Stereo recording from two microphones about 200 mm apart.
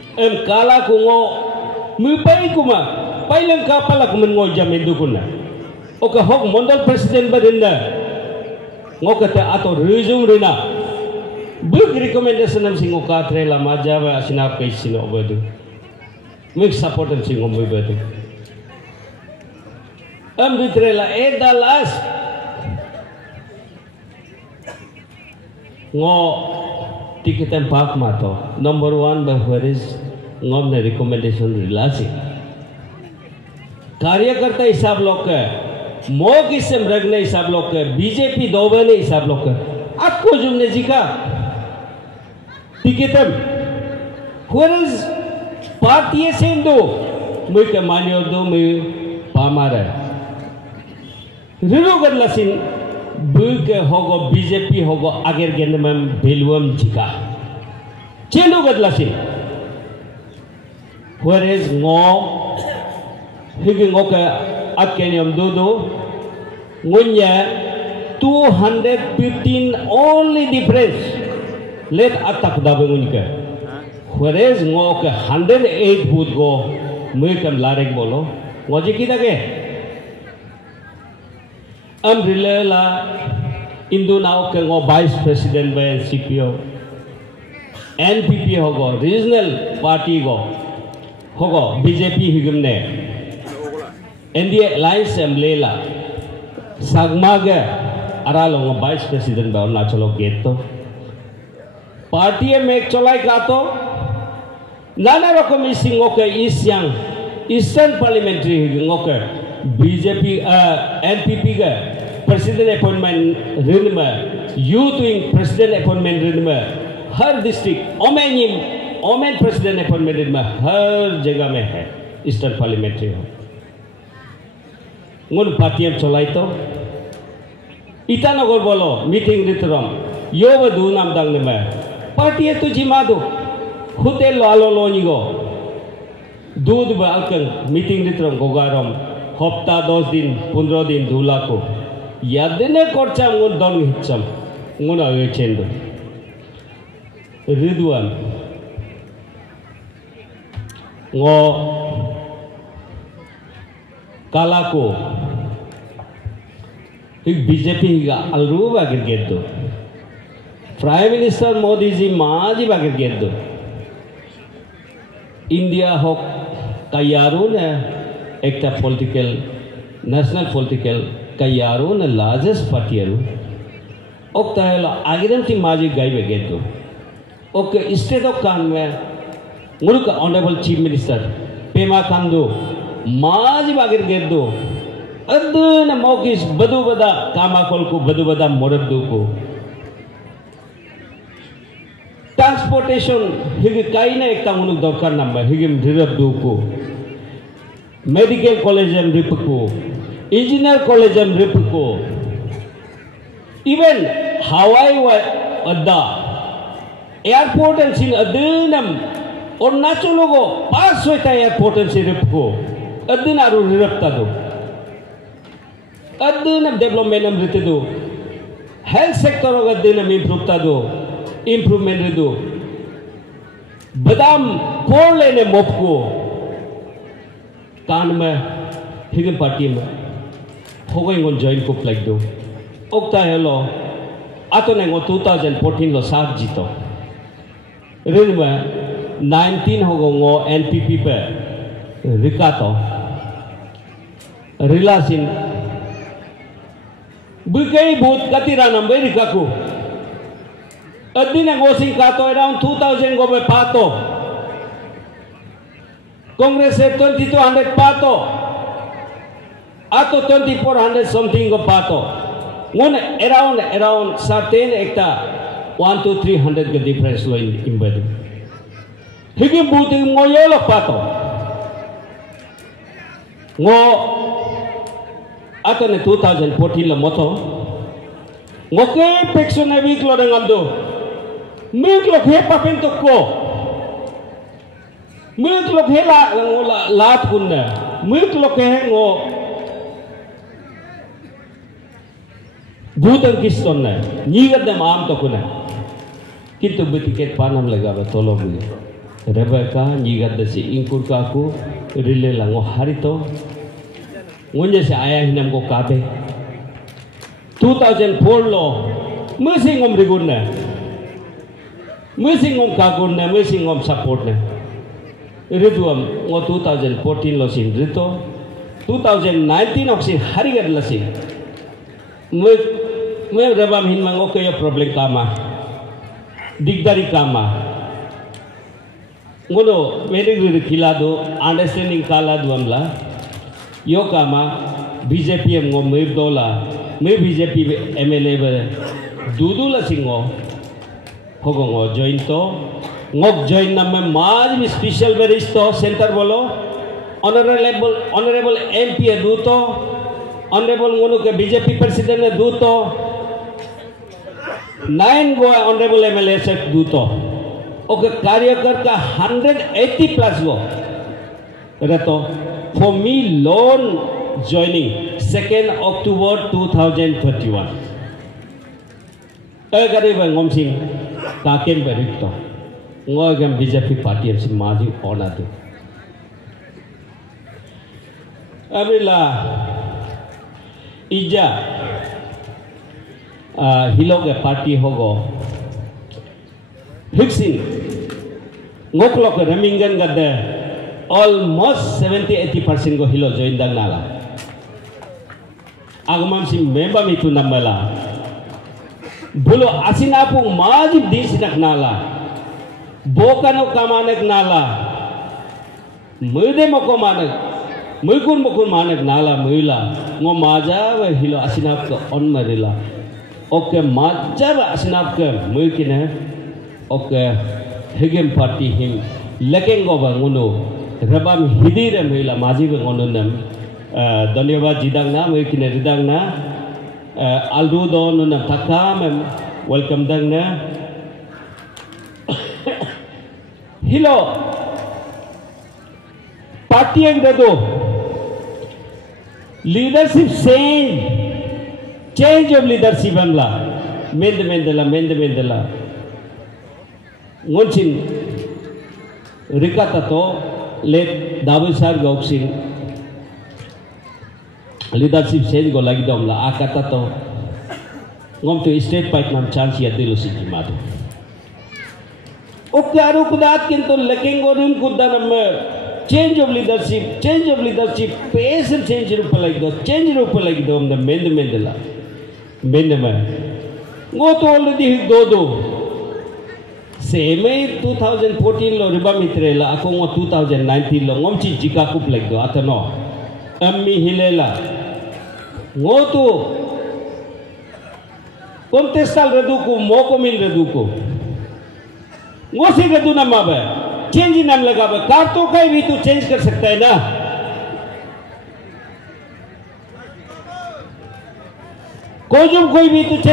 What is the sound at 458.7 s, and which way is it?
A man's voice, 30° left (ahead or behind).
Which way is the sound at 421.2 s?
30° left (ahead or behind).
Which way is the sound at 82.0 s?
30° left (ahead or behind).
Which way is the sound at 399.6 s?
30° left (ahead or behind).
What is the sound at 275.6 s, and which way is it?
A man's voice, 30° left (ahead or behind).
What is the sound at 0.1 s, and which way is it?
A man's voice, 30° left (ahead or behind).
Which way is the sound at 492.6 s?
30° left (ahead or behind).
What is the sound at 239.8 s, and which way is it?
A man's voice, 30° left (ahead or behind).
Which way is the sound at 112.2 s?
30° left (ahead or behind).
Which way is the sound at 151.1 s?
30° left (ahead or behind).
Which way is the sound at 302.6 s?
30° left (ahead or behind).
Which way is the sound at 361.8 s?
30° left (ahead or behind).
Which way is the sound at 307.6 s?
30° left (ahead or behind).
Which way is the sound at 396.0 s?
30° left (ahead or behind).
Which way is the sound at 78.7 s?
30° left (ahead or behind).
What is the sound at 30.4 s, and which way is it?
A man's voice, 30° left (ahead or behind).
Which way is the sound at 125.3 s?
30° left (ahead or behind).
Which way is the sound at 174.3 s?
30° left (ahead or behind).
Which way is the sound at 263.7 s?
30° left (ahead or behind).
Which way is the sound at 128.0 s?
30° left (ahead or behind).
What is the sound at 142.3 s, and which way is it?
A man's voice, 30° left (ahead or behind).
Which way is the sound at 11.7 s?
30° left (ahead or behind).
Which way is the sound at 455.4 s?
30° left (ahead or behind).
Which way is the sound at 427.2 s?
30° left (ahead or behind).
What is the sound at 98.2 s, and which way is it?
A man's voice, 30° left (ahead or behind).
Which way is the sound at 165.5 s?
30° left (ahead or behind).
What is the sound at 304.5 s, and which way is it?
A man's voice, 30° left (ahead or behind).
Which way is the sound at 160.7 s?
30° left (ahead or behind).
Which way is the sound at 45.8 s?
30° left (ahead or behind).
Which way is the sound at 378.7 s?
30° left (ahead or behind).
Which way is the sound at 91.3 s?
30° left (ahead or behind).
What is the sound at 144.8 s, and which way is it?
A man's voice, 30° left (ahead or behind).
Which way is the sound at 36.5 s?
30° left (ahead or behind).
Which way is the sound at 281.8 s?
30° left (ahead or behind).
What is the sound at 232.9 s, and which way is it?
A man's voice, 30° left (ahead or behind).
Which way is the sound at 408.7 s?
30° left (ahead or behind).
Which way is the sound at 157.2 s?
30° left (ahead or behind).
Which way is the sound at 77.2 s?
30° left (ahead or behind).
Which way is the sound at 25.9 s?
30° left (ahead or behind).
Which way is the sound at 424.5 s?
30° left (ahead or behind).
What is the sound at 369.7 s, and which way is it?
A man's voice, 30° left (ahead or behind).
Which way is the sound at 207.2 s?
30° left (ahead or behind).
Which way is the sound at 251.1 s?
30° left (ahead or behind).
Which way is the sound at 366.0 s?
30° left (ahead or behind).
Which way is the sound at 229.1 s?
30° left (ahead or behind).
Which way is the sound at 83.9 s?
30° left (ahead or behind).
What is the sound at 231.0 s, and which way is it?
A man's voice, 30° left (ahead or behind).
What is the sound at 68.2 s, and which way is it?
A man's voice, 30° left (ahead or behind).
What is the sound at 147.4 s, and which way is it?
A man's voice, 30° left (ahead or behind).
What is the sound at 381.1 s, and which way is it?
A man's voice, 30° left (ahead or behind).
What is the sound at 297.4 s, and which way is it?
A man's voice, 30° left (ahead or behind).